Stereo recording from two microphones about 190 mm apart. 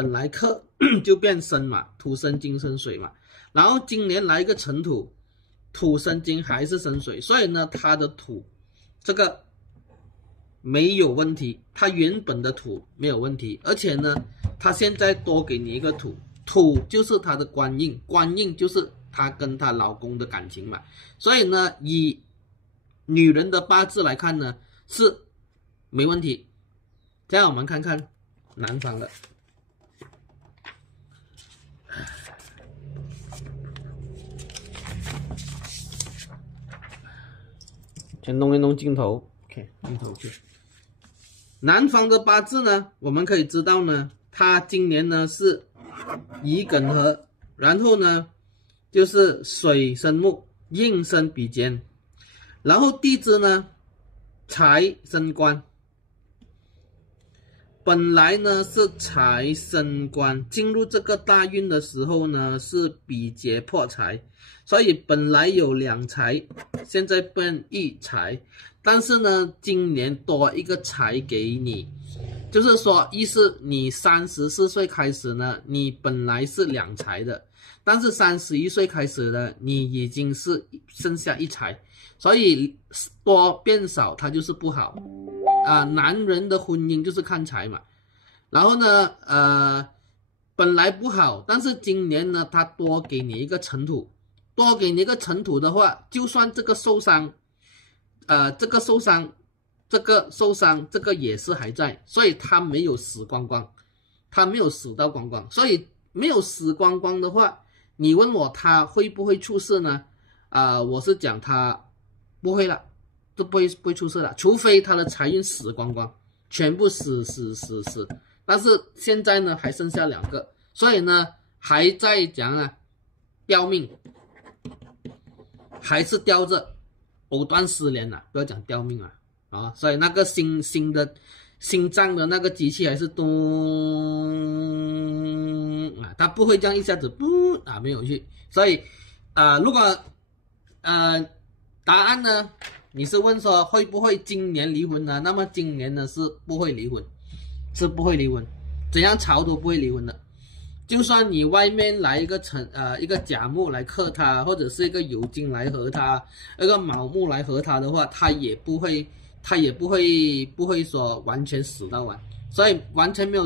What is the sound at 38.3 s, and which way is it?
Speech, 25° left (ahead or behind).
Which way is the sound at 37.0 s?
65° left (ahead or behind).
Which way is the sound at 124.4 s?
Centre (ahead or behind).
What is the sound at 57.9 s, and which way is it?
Speech, 55° left (ahead or behind).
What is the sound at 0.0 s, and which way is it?
Speech, 55° left (ahead or behind).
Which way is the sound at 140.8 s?
65° left (ahead or behind).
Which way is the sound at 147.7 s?
45° left (ahead or behind).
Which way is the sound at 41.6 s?
55° left (ahead or behind).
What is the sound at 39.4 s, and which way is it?
Speech, 45° left (ahead or behind).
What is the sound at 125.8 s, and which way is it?
Speech, 60° left (ahead or behind).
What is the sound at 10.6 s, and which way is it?
Speech, 55° left (ahead or behind).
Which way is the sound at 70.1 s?
55° left (ahead or behind).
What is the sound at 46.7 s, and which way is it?
Speech, 50° left (ahead or behind).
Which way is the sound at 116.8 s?
60° left (ahead or behind).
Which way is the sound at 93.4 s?
55° left (ahead or behind).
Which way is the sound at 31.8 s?
60° left (ahead or behind).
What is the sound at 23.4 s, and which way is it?
Speech, 60° left (ahead or behind).